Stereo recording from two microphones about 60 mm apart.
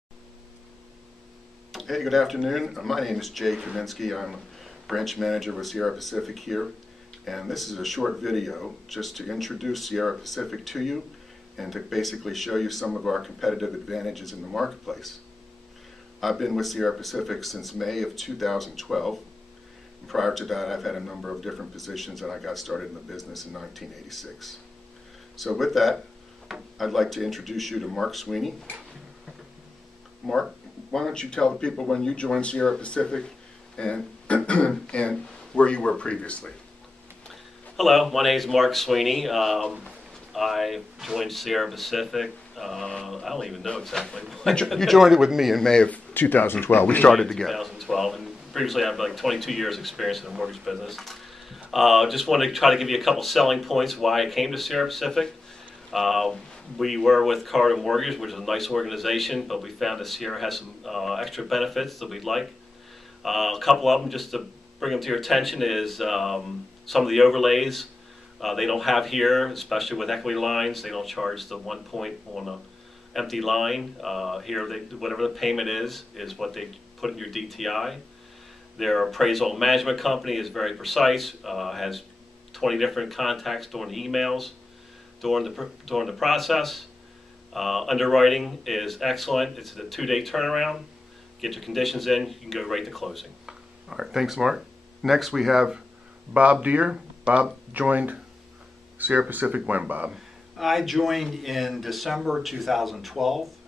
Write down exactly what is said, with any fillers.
Hey, good afternoon. My name is Jay Kaminsky. I'm branch manager with Sierra Pacific here, and this is a short video just to introduce Sierra Pacific to you and to basically show you some of our competitive advantages in the marketplace. I've been with Sierra Pacific since May of two thousand twelve. And prior to that, I've had a number of different positions, and I got started in the business in nineteen eighty-six. So with that, I'd like to introduce you to Mark Sweeney. Mark, why don't you tell the people when you joined Sierra Pacific and, and where you were previously? Hello, my name is Mark Sweeney. Um, I joined Sierra Pacific, uh, I don't even know exactly. You joined it with me in May of two thousand twelve. We started together. two thousand twelve, and previously I have like twenty-two years experience in the mortgage business. Uh, just wanted to try to give you a couple selling points why I came to Sierra Pacific. Uh, we were with Carter Mortgage, which is a nice organization, but we found that Sierra has some uh, extra benefits that we'd like. Uh, a couple of them, just to bring them to your attention, is um, some of the overlays uh, they don't have here, especially with equity lines. They don't charge the one point on an empty line. Uh, here, they, whatever the payment is, is what they put in your D T I. Their appraisal management company is very precise, uh, has twenty different contacts during the emails. During the, during the process. Uh, underwriting is excellent. It's a two-day turnaround. Get your conditions in, you can go right to closing. All right, thanks, Mark. Next we have Bob Deere. Bob joined Sierra Pacific when, Bob? I joined in December two thousand twelve,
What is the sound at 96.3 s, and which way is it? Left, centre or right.
Speech, right.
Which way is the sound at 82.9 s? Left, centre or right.
Centre.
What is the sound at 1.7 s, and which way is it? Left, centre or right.
Speech, centre.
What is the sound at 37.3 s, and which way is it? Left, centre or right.
Speech, centre.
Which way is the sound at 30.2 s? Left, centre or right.
Centre.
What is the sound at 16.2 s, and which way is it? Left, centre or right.
Speech, centre.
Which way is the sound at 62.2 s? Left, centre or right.
Centre.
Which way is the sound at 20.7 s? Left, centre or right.
Centre.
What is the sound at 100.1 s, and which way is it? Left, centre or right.
A man's voice, centre.